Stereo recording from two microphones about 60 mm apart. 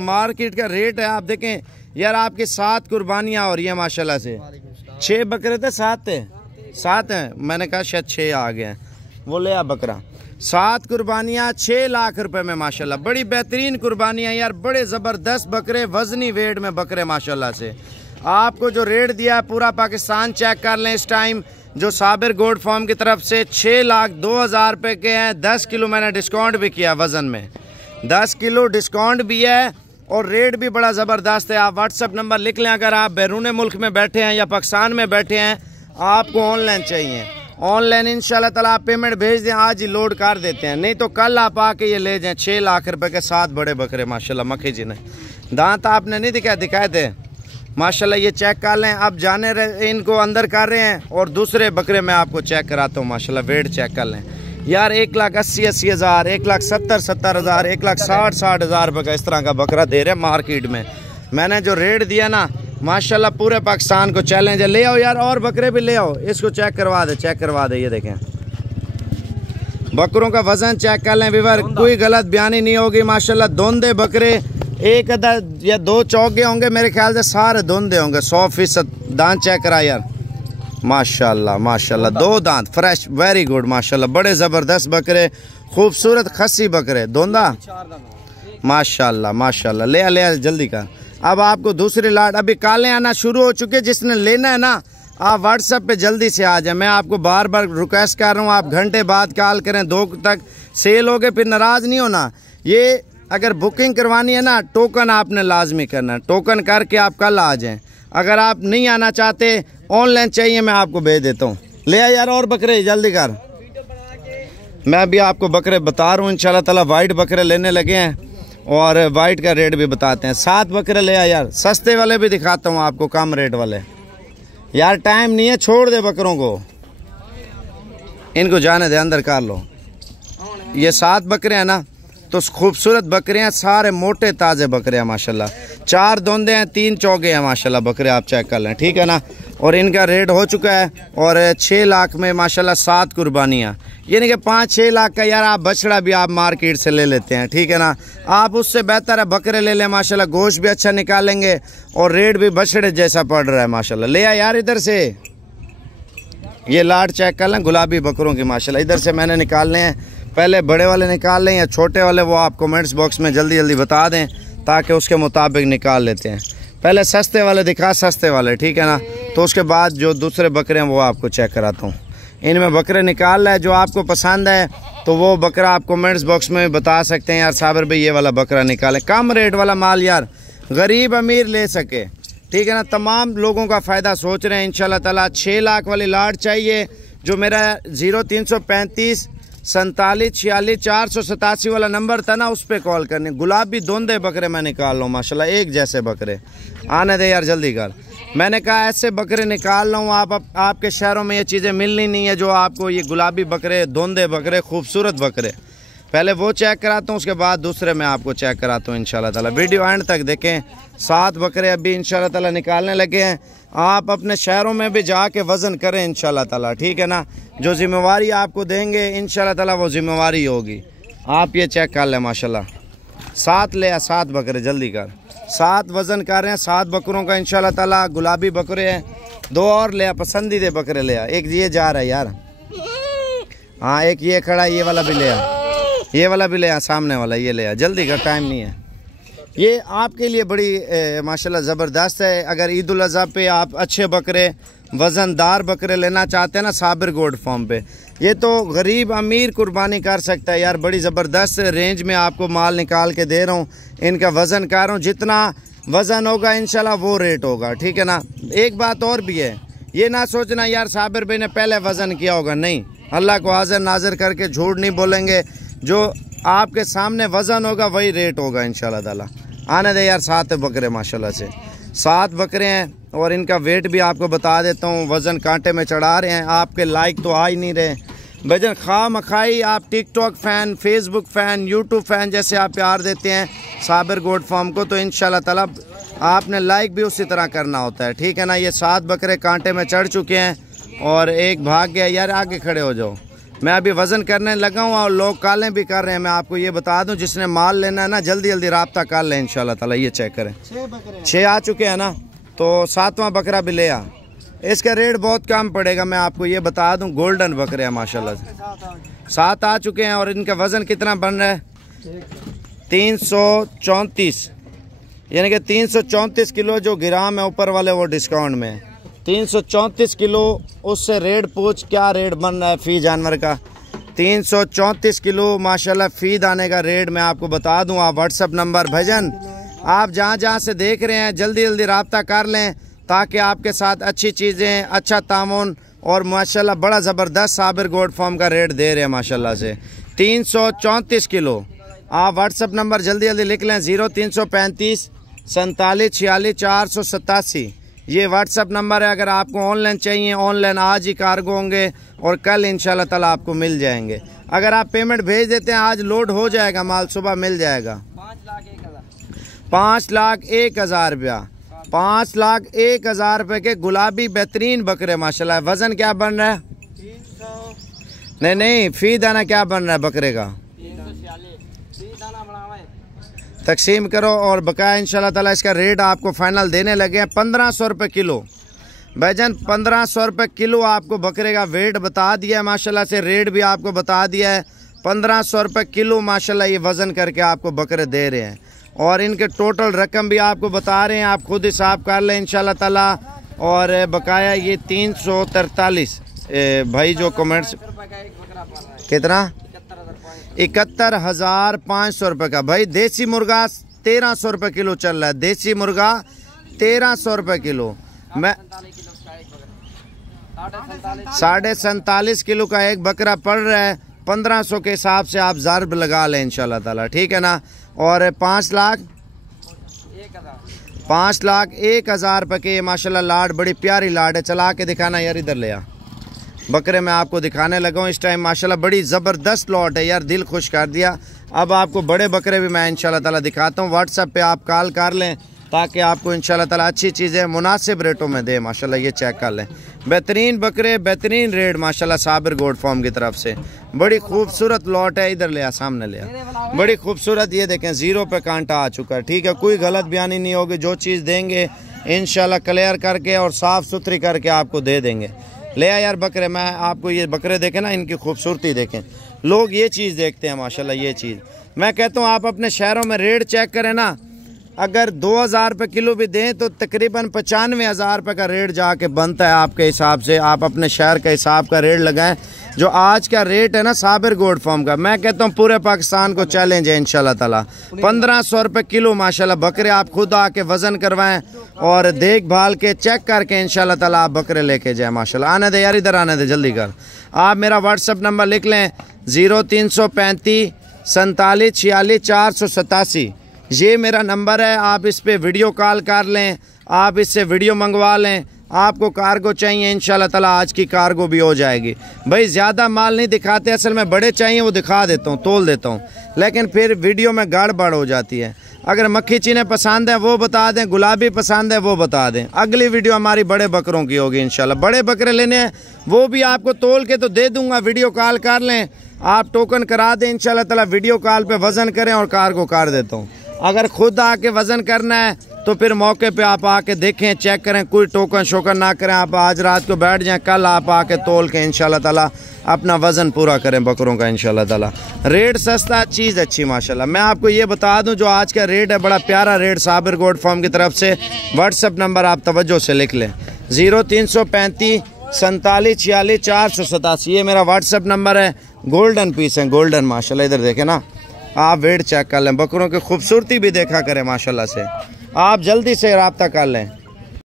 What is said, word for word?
Market का rate है आप देखें यार, आपके सात कुर्बानियाँ हो रही है माशाल्लाह से। छः बकरे थे, सात थे, सात हैं, मैंने कहा शायद छः आ गए हैं। वो ले आ बकरा, सात कुर्बानियाँ छः लाख रुपए में माशाल्लाह। बड़ी बेहतरीन कुर्बानियाँ यार, बड़े ज़बरदस्त बकरे, वजनी वेट में बकरे माशाल्लाह से। आपको जो रेट दिया है पूरा पाकिस्तान चेक कर लें इस टाइम, जो साबिर गोड फार्म की तरफ से छः लाख दो हज़ार रुपये के हैं। दस किलो मैंने डिस्काउंट भी किया वज़न में, दस किलो डिस्काउंट भी है और रेट भी बड़ा ज़बरदस्त है। आप व्हाट्सअप नंबर लिख लें, अगर आप बैरून मुल्क में बैठे हैं या पाकिस्तान में बैठे हैं, आपको ऑनलाइन चाहिए, ऑनलाइन इंशाल्लाह ताला आप पेमेंट भेज दें, आज ही लोड कर देते हैं, नहीं तो कल आप आके ये ले जाएं। छः लाख रुपए के साथ बड़े बकरे माशाल्लाह। मक्खी जी ने दांत आपने नहीं दिखाए दिखाए थे माशाल्लाह, ये चेक कर लें। अब जाने इनको अंदर कर रहे हैं और दूसरे बकरे मैं आपको चेक कराता हूँ माशाल्लाह। वेट चेक कर लें यार, एक लाख अस्सी अस्सी हज़ार, एक लाख सत्तर सत्तर हज़ार, एक लाख साठ साठ हज़ार रुपये का इस तरह का बकरा दे रहे हैं मार्केट में। मैंने जो रेट दिया ना माशाल्लाह पूरे पाकिस्तान को चैलेंज है। ले आओ यार, और बकरे भी ले आओ, इसको चेक करवा दे, चेक करवा दे। ये देखें बकरों का वजन चेक कर लें विवर, कोई गलत बयानी नहीं होगी माशाल्लाह। धुंधे बकरे, एक अदा या दो चौके होंगे मेरे ख्याल से, सारे धुंधे होंगे सौ फीसद। दांत चेक करा यार माशाल्लाह माशाल्लाह, दो दांत फ्रेश, वेरी गुड माशाल्लाह। बड़े ज़बरदस्त बकरे, खूबसूरत खस्सी बकरे, धुंधा माशाल्लाह माशाल्लाह। ले आ ले आ जल्दी कर। अब आपको दूसरी लाट, अभी काले आना शुरू हो चुके, जिसने लेना है ना आप व्हाट्सएप पे जल्दी से आ जाए। मैं आपको बार बार रिक्वेस्ट कर रहा हूँ, आप घंटे बाद कॉल करें, दो तक सेल हो गए, फिर नाराज़ नहीं होना। ये अगर बुकिंग करवानी है ना, टोकन आपने लाजमी करना है, टोकन करके आप कल आ जाएं। अगर आप नहीं आना चाहते, ऑनलाइन चाहिए, मैं आपको भेज देता हूँ। ले आ यार और बकरे जल्दी कर। मैं भी आपको बकरे बता रहा हूँ इंशाल्लाह ताला। वाइट बकरे लेने लगे हैं और वाइट का रेट भी बताते हैं। सात बकरे ले आ यार, सस्ते वाले भी दिखाता हूँ आपको, कम रेट वाले। यार टाइम नहीं है, छोड़ दे बकरों को, इनको जाने दे, अंदर कर लो। ये सात बकरे हैं ना, तो खूबसूरत बकरे हैं, सारे मोटे ताज़े बकरे हैं माशाल्लाह। चार दोंदे हैं, तीन चौगे हैं माशाल्लाह बकरे, आप चेक कर लें, ठीक है ना। और इनका रेट हो चुका है और छः लाख में माशाल्लाह सात कुर्बानियाँ, यानी कि पाँच छः लाख का यार आप बछड़ा भी आप मार्केट से ले लेते हैं, ठीक है ना। आप उससे बेहतर है बकरे ले लें माशाल्लाह, गोश्त भी अच्छा निकालेंगे और रेट भी बछड़े जैसा पड़ रहा है माशाल्लाह। ले आ यार इधर से, ये लाट चेक कर लें गुलाबी बकरों की माशाल्लाह। इधर से मैंने निकालने हैं, पहले बड़े वाले निकाल लें या छोटे वाले, वो आप कमेंट्स बॉक्स में जल्दी जल्दी बता दें ताकि उसके मुताबिक निकाल लेते हैं। पहले सस्ते वाले दिखा, सस्ते वाले, ठीक है ना, तो उसके बाद जो दूसरे बकरे हैं वो आपको चेक कराता हूँ। इनमें बकरे निकाल रहा है, जो आपको पसंद है तो वो बकरा आप कमेंट्स बॉक्स में बता सकते हैं यार साबिर भाई ये वाला बकरा निकालें। कम रेट वाला माल यार गरीब अमीर ले सके, ठीक है ना, तमाम लोगों का फ़ायदा सोच रहे हैं इंशाल्लाह ताला। छः लाख वाली लाट चाहिए, जो मेरा ज़ीरो तीन सौ पैंतीस सैंतालीस छियालीस चार सौ सतासी वाला नंबर था ना, उस पर कॉल करनी। गुलाबी धुंधे बकरे मैं निकाल रहा हूँ माशाल्लाह, एक जैसे बकरे। आने दे यार जल्दी कर, मैंने कहा ऐसे बकरे निकाल रहा हूँ। आप, आप आपके शहरों में ये चीज़ें मिलनी नहीं है, जो आपको ये गुलाबी बकरे, धुंधे बकरे, खूबसूरत बकरे। पहले वो चेक कराता हूँ, उसके बाद दूसरे मैं आपको चेक कराता हूँ इंशाल्लाह ताला। वीडियो एंड तक देखें। सात बकरे अभी इंशाल्लाह ताला निकालने लगे हैं। आप अपने शहरों में भी जाके वज़न करें इंशाल्लाह ताला, ठीक है ना। जो जिम्मेवारी आपको देंगे इंशाल्लाह ताला वो जिम्मेवारी होगी। आप ये चेक कर लें माशाल्लाह। सात ले आ, सात बकरे जल्दी कर। सात वज़न कर रहे हैं, सात बकरों का इंशाल्लाह ताला। गुलाबी बकरे हैं, दो और ले आ, पसंदीदे बकरे ले आ। एक ये जा रहा है यार, हाँ एक ये खड़ा, ये वाला भी ले आ, ये वाला भी ले आ, सामने वाला ये ले आ, जल्दी कर, टाइम नहीं है। ये आपके लिए बड़ी माशाल्लाह ज़बरदस्त है। अगर ईद उल अज़हा पे आप अच्छे बकरे, वज़नदार बकरे लेना चाहते हैं ना साबिर गोड फार्म पे, ये तो गरीब अमीर कुर्बानी कर सकता है यार। बड़ी ज़बरदस्त रेंज में आपको माल निकाल के दे रहा हूँ। इनका वज़न कर रहा हूँ, जितना वज़न होगा इंशाल्लाह वो रेट होगा, ठीक है ना। एक बात और भी है, ये ना सोचना यार साबिर भाई ने पहले वज़न किया होगा, नहीं। अल्लाह को हाज़िर नाज़िर करके झूठ नहीं बोलेंगे, जो आपके सामने वज़न होगा वही रेट होगा इंशाल्लाह ताला। आने दे यार, सात बकरे माशाल्लाह से, सात बकरे हैं और इनका वेट भी आपको बता देता हूँ। वज़न कांटे में चढ़ा रहे हैं, आपके लाइक तो आ ही नहीं रहे भजन। खा मखाई आप TikTok fan, Facebook fan, YouTube fan जैसे आप प्यार देते हैं साबिर गोड फार्म को, तो इंशाल्लाह ताला आपने लाइक भी उसी तरह करना होता है, ठीक है ना। ये सात बकरे कांटे में चढ़ चुके हैं और एक भाग गया। यार आगे खड़े हो जाओ, मैं अभी वज़न करने लगा हूँ और लोग कालें भी कर रहे हैं। मैं आपको ये बता दूं, जिसने माल लेना है ना जल्दी जल्दी राब्ता कर लें इंशाल्लाह ताला। ये चेक करें, छः आ चुके हैं ना, तो सातवां बकरा भी ले आ। इसका रेट बहुत कम पड़ेगा, मैं आपको ये बता दूं। गोल्डन बकरे हैं माशाल्लाह से, सात आ चुके हैं और इनका वज़न कितना बन रहा है? तीन सौ चौंतीस, यानी कि तीन सौ चौंतीस किलो जो ग्राम है ऊपर वाले वो डिस्काउंट में है। तीन सौ चौंतीस किलो उससे रेट पूछ क्या रेट बन रहा है फ़ी जानवर का। तीन सौ चौंतीस किलो माशाल्लाह फ़ी दाने का रेट मैं आपको बता दूं। आप व्हाट्सअप नंबर भजन आप जहां जहां से देख रहे हैं जल्दी जल्दी रब्ता कर लें, ताकि आपके साथ अच्छी चीज़ें, अच्छा तामुन और माशाल्लाह बड़ा ज़बरदस्त साबिर गोट फार्म का रेट दे रहे हैं माशाल्लाह से। तीन सौ चौंतीस किलो आप व्हाट्सअप नंबर जल्दी जल्दी लिख लें, ज़ीरो तीन सौ पैंतीस सैंतालीस छियालीस चार सौ सतासी ये व्हाट्सअप नंबर है। अगर आपको ऑनलाइन चाहिए, ऑनलाइन आज ही कार्गो होंगे और कल इंशाल्लाह ताला आपको मिल जाएंगे। अगर आप पेमेंट भेज देते हैं आज लोड हो जाएगा, माल सुबह मिल जाएगा। पाँच लाख एक हज़ार रुपया पाँच लाख एक हज़ार रुपये के गुलाबी बेहतरीन बकरे माशाल्लाह। वज़न क्या बन रहा है? नहीं नहीं फी दाना क्या बन रहा है बकरे का? तकसीम करो और बकाया इंशाल्लाह ताला इसका रेट आपको फाइनल देने लगे हैं पंद्रह सौ रुपये किलो। भाईजान पंद्रह सौ रुपये किलो आपको बकरे का वेट बता दिया है माशाल्लाह से, रेट भी आपको बता दिया है। पंद्रह सौ रुपये किलो माशाल्लाह ये वज़न करके आपको बकरे दे रहे हैं और इनके टोटल रकम भी आपको बता रहे हैं, आप खुद हिसाब कर लें इंशाल्लाह ताला। और बकाया ये तीन सौ तरतालीस भाई जो कमेंट्स कितना इकहत्तर हज़ार पाँच सौ रुपये का। भाई देसी मुर्गा तेरह सौ रुपये किलो चल रहा है, देसी मुर्गा तेरह सौ रुपये किलो। मैं साढ़े सैंतालीस किलो का एक बकरा पड़ रहा है, पंद्रह सौ के हिसाब से आप ज़रब लगा लें इंशाल्लाह ताला, ठीक है ना। और पाँच लाख पाँच लाख एक हज़ार रुपये के माशाल्लाह लाड, बड़ी प्यारी लाड है। चला के दिखाना यार, इधर ले आ बकरे मैं आपको दिखाने लगा हूँ इस टाइम माशाल्लाह बड़ी ज़बरदस्त लॉट है यार, दिल खुश कर दिया। अब आपको बड़े बकरे भी मैं इंशाल्लाह ताला दिखाता हूँ। व्हाट्सएप पे आप कॉल कर लें ताकि आपको इंशाल्लाह ताला अच्छी चीज़ें मुनासिब रेटों में दे माशाल्लाह। ये चेक कर लें, बेहतरीन बकरे बेहतरीन रेट माशाल्लाह साबिर गोट फार्म की तरफ से। बड़ी खूबसूरत लॉट है, इधर ले आ सामने ले आ, बड़ी खूबसूरत। ये देखें ज़ीरो पे कांटा आ चुका है, ठीक है। कोई गलत बयानी नहीं होगी, जो चीज़ देंगे इंशाल्लाह क्लियर करके और साफ़ सुथरी करके आपको दे देंगे। ले आ यार बकरे, मैं आपको ये बकरे देखें ना, इनकी खूबसूरती देखें। लोग ये चीज़ देखते हैं माशाल्लाह, ये चीज़ मैं कहता हूँ आप अपने शहरों में रेट चेक करें ना, अगर दो हज़ार रुपये किलो भी दें तो तकरीबन पचानवे हज़ार रुपये का रेट जाके बनता है आपके हिसाब से। आप अपने शहर के हिसाब का रेट लगाएं। जो आज का रेट है ना साबिर गोट फार्म का, मैं कहता हूँ पूरे पाकिस्तान को चैलेंज है इंशाल्लाह ताला। पंद्रह सौ रुपये किलो माशाल्लाह बकरे, आप खुद आके वज़न करवाएं और देखभाल के चेक करके इंशाल्लाह ताला आप बकरे लेके जाएं माशाल्लाह। आने दे यार, इधर आने दे जल्दी कर। आप मेरा व्हाट्सअप नंबर लिख लें, ज़ीरो तीन सौ पैंतीस सैंतालीस छियालीस चार सौ सतासी ये मेरा नंबर है। आप इस पर वीडियो कॉल कर लें, आप इससे वीडियो मंगवा लें। आपको कार्गो चाहिए इंशाल्लाह ताला आज की कार्गो भी हो जाएगी। भाई ज़्यादा माल नहीं दिखाते, असल में बड़े चाहिए वो दिखा देता हूँ, तोल देता हूँ, लेकिन फिर वीडियो में गड़बड़ हो जाती है। अगर मक्खी चीने पसंद है वो बता दें, गुलाबी पसंद है वो बता दें। अगली वीडियो हमारी बड़े बकरों की होगी इंशाल्लाह। बड़े बकरे लेने हैं वो भी आपको तोल के तो दे दूँगा, वीडियो कॉल कर लें, आप टोकन करा दें इंशाल्लाह ताला। वीडियो कॉल पर वज़न करें और कार्गो कर देता हूँ। अगर खुद आके वज़न करना है तो फिर मौके पे आप आके देखें, चेक करें, कोई टोकन शोकन ना करें। आप आज रात को बैठ जाएं, कल आप आके तोल के इंशाल्लाह ताला अपना वज़न पूरा करें बकरों का इंशाल्लाह ताला। रेट सस्ता, चीज़ अच्छी माशाल्लाह। मैं आपको ये बता दूं जो आज का रेट है बड़ा प्यारा रेट साबिर गोट फार्म की तरफ से। व्हाट्सअप नंबर आप तवज्जो से लिख लें, ज़ीरो तीन सौ पैंतीस सैंतालीस छियालीस चार सौ सतासी ये मेरा व्हाट्सअप नंबर है। गोल्डन पीस है, गोल्डन माशाल्लाह। इधर देखें ना, आप वेट चेक कर लें, बकरों की खूबसूरती भी देखा करें माशाल्लाह से। आप जल्दी से रब्ता कर लें।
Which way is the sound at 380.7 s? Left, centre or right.
Left.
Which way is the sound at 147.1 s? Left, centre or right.
Left.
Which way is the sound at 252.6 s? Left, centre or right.
Left.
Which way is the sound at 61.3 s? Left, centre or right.
Left.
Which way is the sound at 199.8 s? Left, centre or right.
Left.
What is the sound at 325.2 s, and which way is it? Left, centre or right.
Speech, left.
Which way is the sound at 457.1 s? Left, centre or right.
Left.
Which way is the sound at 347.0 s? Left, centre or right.
Left.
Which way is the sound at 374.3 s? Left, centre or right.
Left.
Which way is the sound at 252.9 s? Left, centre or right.
Left.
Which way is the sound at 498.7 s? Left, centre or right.
Left.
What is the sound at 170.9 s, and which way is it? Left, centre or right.
Speech, left.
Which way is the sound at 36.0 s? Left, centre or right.
Left.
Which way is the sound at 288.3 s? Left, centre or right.
Left.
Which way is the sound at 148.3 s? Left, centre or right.
Left.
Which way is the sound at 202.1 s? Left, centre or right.
Left.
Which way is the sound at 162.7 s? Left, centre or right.
Left.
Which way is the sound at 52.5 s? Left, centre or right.
Centre.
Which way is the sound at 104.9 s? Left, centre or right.
Left.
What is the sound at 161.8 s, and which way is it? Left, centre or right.
Speech, left.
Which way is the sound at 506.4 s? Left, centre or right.
Left.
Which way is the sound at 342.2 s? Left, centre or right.
Left.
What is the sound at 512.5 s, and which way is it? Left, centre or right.
A man's voice, left.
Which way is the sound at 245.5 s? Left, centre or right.
Left.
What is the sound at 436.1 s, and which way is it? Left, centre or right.
Speech, left.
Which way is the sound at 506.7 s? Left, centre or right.
Left.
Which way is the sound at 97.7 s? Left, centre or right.
Left.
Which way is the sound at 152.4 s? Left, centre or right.
Left.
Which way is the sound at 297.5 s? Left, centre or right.
Left.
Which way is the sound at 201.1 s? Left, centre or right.
Left.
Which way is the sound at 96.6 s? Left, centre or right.
Left.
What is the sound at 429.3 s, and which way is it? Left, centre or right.
Speech, left.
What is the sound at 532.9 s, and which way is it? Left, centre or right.
A man's voice, left.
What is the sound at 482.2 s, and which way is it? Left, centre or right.
A man's voice, left.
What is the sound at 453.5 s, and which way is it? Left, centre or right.
Speech, left.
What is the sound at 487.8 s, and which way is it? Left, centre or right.
Speech, left.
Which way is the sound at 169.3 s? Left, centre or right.
Left.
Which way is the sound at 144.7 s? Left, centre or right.
Left.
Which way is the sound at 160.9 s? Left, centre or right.
Left.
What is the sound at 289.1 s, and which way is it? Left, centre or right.
Speech, left.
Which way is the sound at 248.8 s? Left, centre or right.
Left.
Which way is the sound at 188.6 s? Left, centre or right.
Left.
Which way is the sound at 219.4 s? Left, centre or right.
Left.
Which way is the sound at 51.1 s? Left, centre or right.
Left.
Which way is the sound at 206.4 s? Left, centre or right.
Centre.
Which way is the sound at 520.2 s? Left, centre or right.
Left.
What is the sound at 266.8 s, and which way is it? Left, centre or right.
Speech, left.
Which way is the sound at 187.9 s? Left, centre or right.
Left.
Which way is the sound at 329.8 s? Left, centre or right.
Left.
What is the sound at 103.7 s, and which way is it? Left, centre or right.
Speech, left.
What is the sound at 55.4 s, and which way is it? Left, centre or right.
Speech, left.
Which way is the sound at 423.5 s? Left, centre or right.
Left.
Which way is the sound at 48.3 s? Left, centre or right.
Left.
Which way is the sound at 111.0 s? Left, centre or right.
Left.